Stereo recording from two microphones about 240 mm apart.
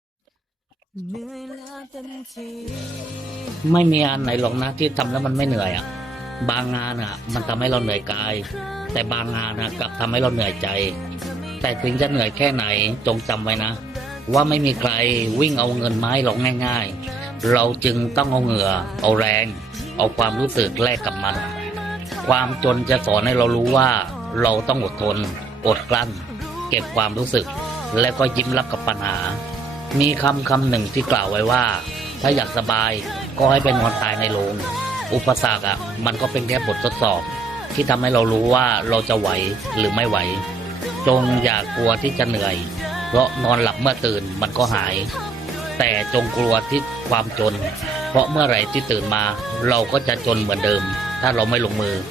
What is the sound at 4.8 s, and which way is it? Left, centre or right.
Speech, centre.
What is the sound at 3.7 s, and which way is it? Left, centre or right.
Speech, centre.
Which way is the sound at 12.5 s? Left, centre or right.
Centre.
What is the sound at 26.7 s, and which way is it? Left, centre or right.
Speech, centre.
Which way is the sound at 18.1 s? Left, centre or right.
Centre.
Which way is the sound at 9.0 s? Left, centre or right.
Centre.